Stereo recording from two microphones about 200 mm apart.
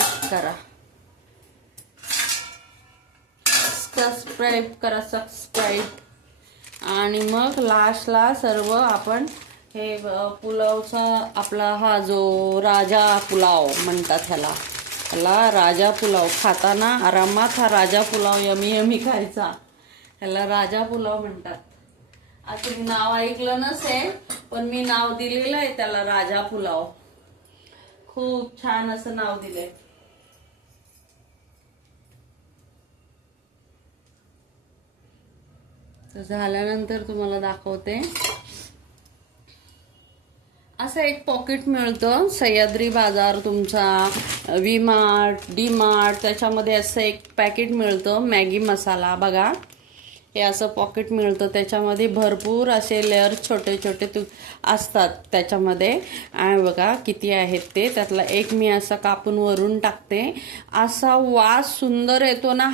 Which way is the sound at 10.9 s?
50° right (ahead or behind).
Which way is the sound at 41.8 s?
50° right (ahead or behind).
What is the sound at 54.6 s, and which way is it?
Speech, 45° right (ahead or behind).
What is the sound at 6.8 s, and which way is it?
Speech, 55° right (ahead or behind).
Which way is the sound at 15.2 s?
45° right (ahead or behind).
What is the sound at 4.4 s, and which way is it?
Speech, 55° right (ahead or behind).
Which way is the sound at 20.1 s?
55° right (ahead or behind).